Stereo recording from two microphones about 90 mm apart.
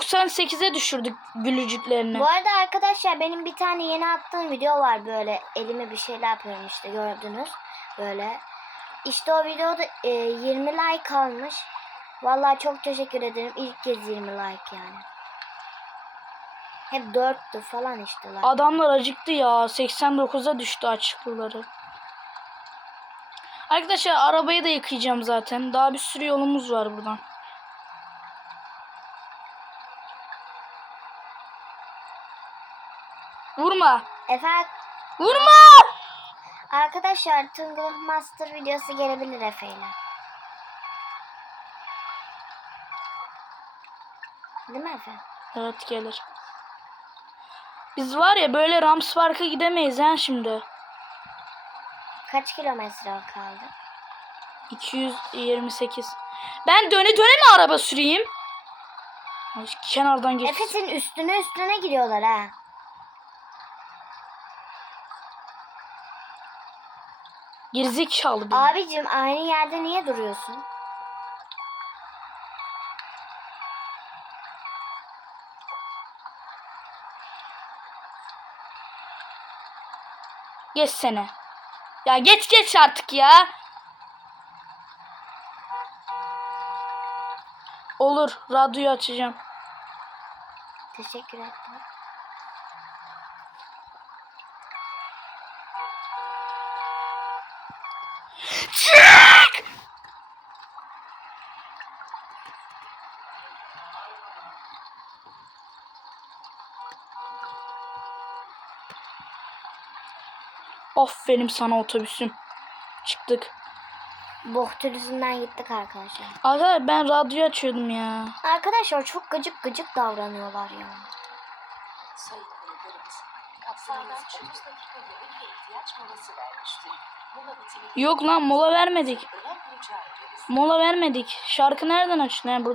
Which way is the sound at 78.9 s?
45° right (ahead or behind).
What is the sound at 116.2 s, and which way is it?
Speech, 10° left (ahead or behind).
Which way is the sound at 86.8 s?
45° right (ahead or behind).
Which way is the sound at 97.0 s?
35° right (ahead or behind).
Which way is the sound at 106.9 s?
45° right (ahead or behind).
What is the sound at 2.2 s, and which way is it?
A child's voice, 25° right (ahead or behind).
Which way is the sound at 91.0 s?
20° right (ahead or behind).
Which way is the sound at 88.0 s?
Centre (ahead or behind).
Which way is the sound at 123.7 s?
35° right (ahead or behind).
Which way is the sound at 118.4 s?
25° right (ahead or behind).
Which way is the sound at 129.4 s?
35° right (ahead or behind).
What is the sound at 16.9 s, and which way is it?
A child's voice, 25° right (ahead or behind).